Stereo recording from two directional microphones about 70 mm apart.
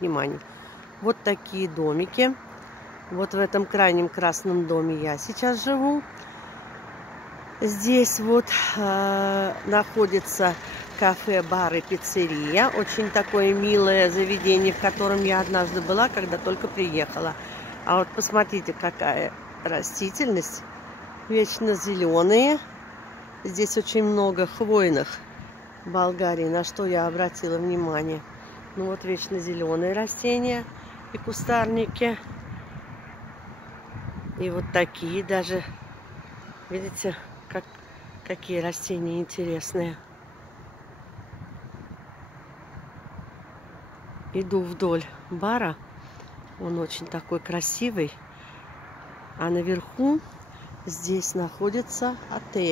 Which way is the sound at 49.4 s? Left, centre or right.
Left.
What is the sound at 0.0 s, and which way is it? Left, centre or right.
Speech, left.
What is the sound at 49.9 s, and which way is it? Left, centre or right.
Speech, centre.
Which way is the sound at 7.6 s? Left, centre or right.
Left.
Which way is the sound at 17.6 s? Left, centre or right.
Left.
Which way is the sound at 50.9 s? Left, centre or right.
Left.